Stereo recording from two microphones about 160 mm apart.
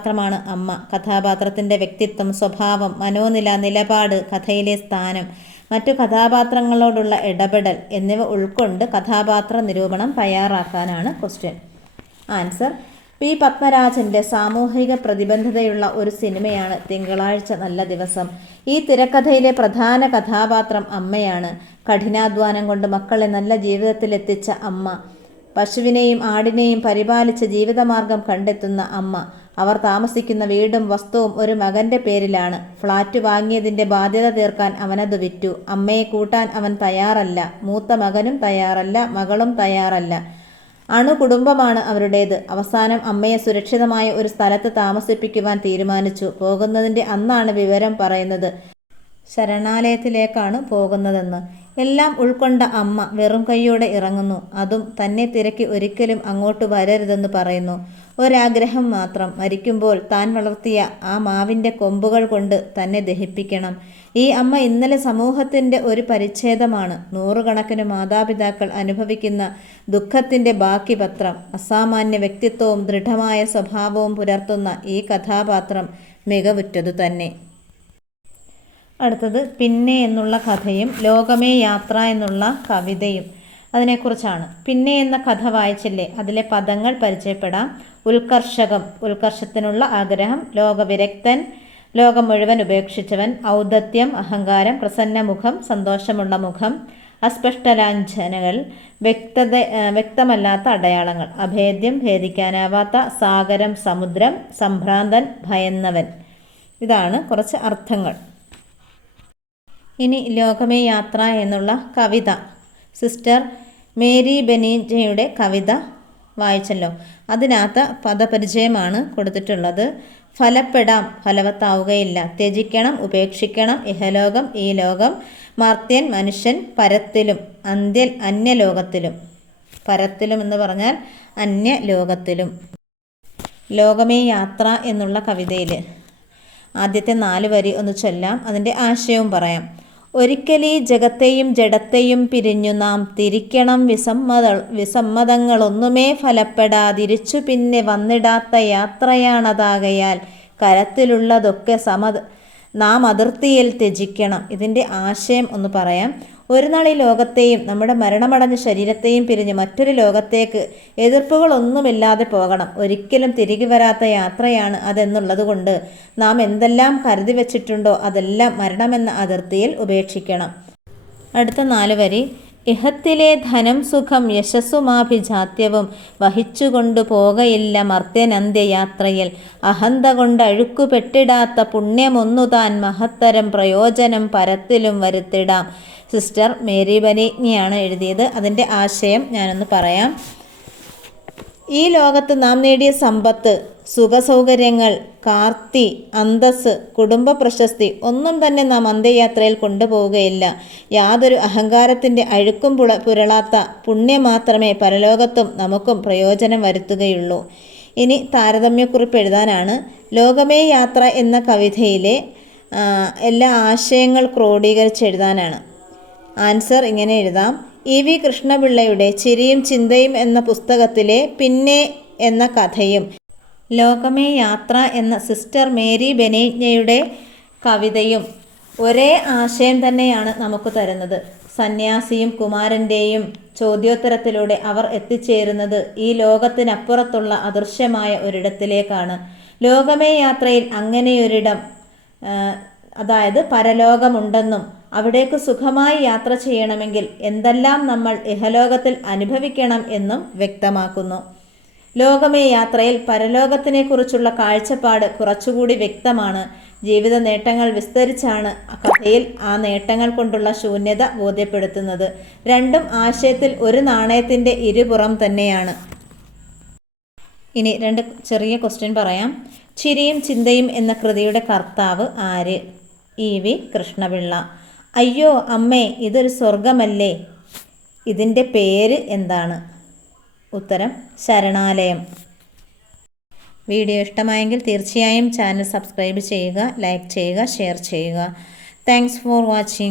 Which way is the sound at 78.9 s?
50° left (ahead or behind).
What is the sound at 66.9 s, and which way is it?
A woman's voice, 50° left (ahead or behind).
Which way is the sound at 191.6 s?
45° left (ahead or behind).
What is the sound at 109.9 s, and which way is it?
A woman's voice, 55° left (ahead or behind).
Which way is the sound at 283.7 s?
45° left (ahead or behind).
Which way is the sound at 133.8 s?
45° left (ahead or behind).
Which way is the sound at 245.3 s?
40° left (ahead or behind).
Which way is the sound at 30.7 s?
35° left (ahead or behind).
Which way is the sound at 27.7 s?
35° left (ahead or behind).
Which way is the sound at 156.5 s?
40° left (ahead or behind).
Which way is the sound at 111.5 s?
55° left (ahead or behind).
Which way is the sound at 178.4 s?
30° left (ahead or behind).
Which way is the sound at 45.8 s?
35° left (ahead or behind).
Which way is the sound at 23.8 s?
35° left (ahead or behind).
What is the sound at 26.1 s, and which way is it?
A woman's voice, 35° left (ahead or behind).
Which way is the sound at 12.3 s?
30° left (ahead or behind).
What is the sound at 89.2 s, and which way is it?
Speech, 45° left (ahead or behind).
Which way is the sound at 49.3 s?
50° left (ahead or behind).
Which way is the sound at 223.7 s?
45° left (ahead or behind).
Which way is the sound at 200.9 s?
50° left (ahead or behind).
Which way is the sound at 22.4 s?
35° left (ahead or behind).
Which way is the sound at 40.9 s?
30° left (ahead or behind).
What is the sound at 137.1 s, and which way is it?
A woman's voice, 40° left (ahead or behind).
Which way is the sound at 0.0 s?
40° left (ahead or behind).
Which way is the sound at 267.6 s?
45° left (ahead or behind).